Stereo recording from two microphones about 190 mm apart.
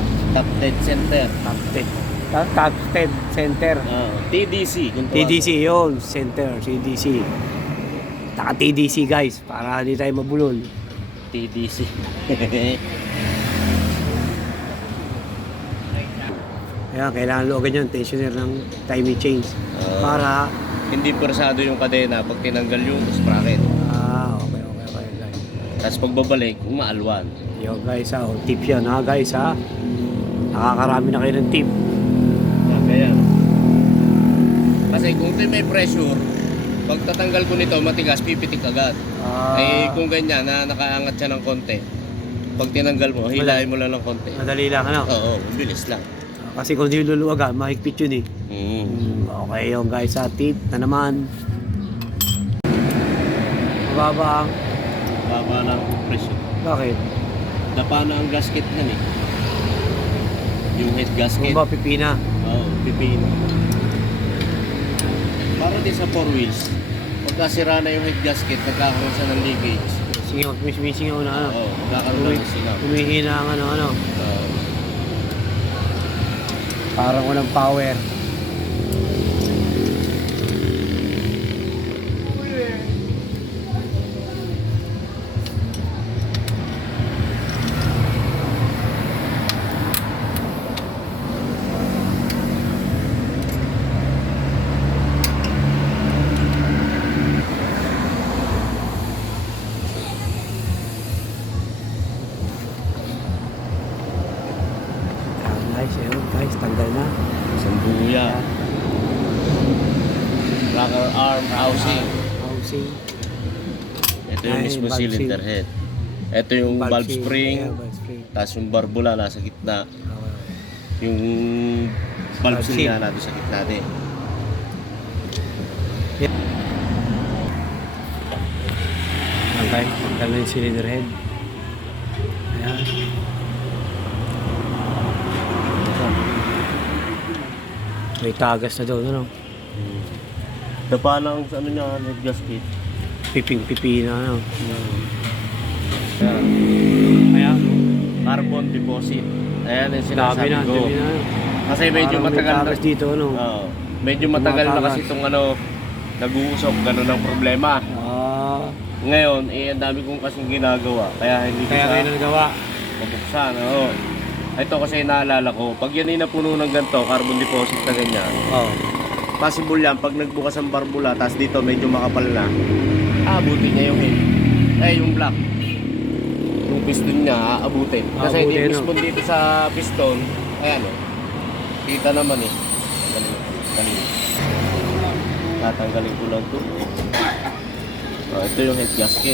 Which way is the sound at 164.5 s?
10° left (ahead or behind).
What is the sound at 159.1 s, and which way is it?
Speech, 10° left (ahead or behind).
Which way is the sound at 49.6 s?
5° right (ahead or behind).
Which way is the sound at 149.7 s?
5° left (ahead or behind).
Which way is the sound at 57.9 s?
35° left (ahead or behind).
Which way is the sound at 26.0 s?
55° left (ahead or behind).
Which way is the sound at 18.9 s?
Centre (ahead or behind).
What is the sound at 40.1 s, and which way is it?
Speech, 50° left (ahead or behind).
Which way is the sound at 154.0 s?
10° left (ahead or behind).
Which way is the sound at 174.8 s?
15° left (ahead or behind).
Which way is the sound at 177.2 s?
35° left (ahead or behind).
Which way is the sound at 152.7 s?
15° right (ahead or behind).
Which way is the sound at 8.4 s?
Centre (ahead or behind).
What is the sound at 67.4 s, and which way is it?
Speech, 40° left (ahead or behind).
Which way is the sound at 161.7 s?
25° right (ahead or behind).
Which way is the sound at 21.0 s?
55° left (ahead or behind).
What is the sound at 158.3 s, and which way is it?
Vehicle, 25° right (ahead or behind).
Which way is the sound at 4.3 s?
35° left (ahead or behind).